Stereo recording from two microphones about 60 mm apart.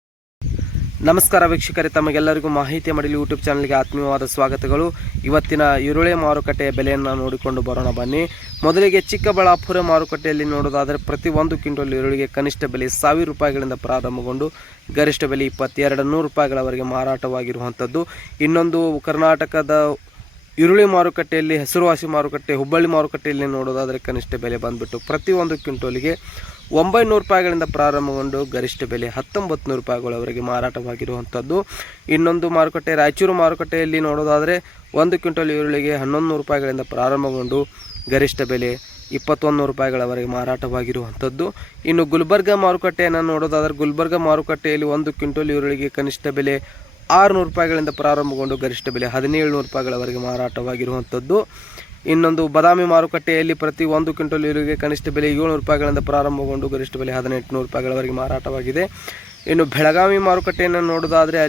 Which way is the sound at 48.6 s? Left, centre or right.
Centre.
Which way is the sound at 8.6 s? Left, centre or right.
Right.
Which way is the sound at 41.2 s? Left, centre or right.
Right.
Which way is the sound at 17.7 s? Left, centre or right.
Right.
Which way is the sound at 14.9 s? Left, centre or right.
Right.